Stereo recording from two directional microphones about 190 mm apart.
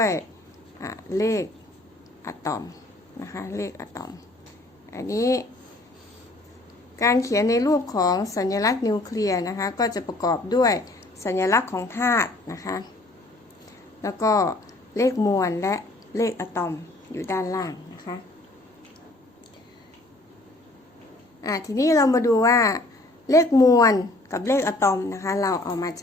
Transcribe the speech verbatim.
ด้วยเลขอะตอมนะคะเลขอะตอมอันนี้การเขียนในรูปของสัญลักษณ์นิวเคลียร์นะคะก็จะประกอบด้วยสัญลักษณ์ของธาตุนะคะแล้วก็เลขมวลและเลขอะตอมอยู่ด้านล่างนะคะอ่าทีนี้เรามาดูว่าเลขมวลกับเลขอะตอมนะคะเราเอามาจาก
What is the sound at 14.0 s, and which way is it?
A woman's voice, 15° left (ahead or behind).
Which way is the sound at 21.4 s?
20° left (ahead or behind).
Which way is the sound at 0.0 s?
15° left (ahead or behind).